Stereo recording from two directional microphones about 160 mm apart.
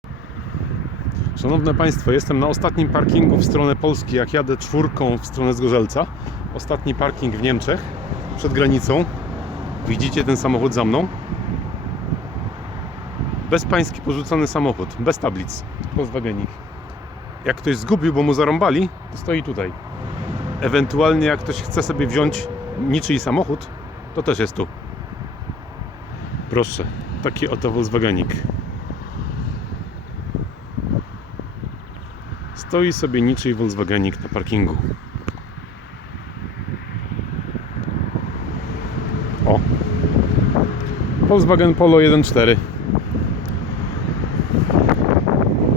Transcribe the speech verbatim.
Szanowne Państwo, jestem na ostatnim parkingu w stronę Polski, jak jadę czwórką w stronę Zgorzelca. Ostatni parking w Niemczech, przed granicą. Widzicie ten samochód za mną? Bezpański porzucony samochód, bez tablic, Volkswagenik. Jak ktoś zgubił, bo mu zarąbali, to stoi tutaj. Ewentualnie jak ktoś chce sobie wziąć niczyj samochód, to też jest tu. Proszę, taki oto Volkswagenik. Stoi sobie niczyj Volkswagenik na parkingu. O! Volkswagen Polo jeden cztery.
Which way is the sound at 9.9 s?
Centre (ahead or behind).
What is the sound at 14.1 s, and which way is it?
Speech, centre (ahead or behind).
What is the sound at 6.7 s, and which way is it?
Speech, 25° left (ahead or behind).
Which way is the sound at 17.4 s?
5° right (ahead or behind).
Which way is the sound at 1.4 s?
30° left (ahead or behind).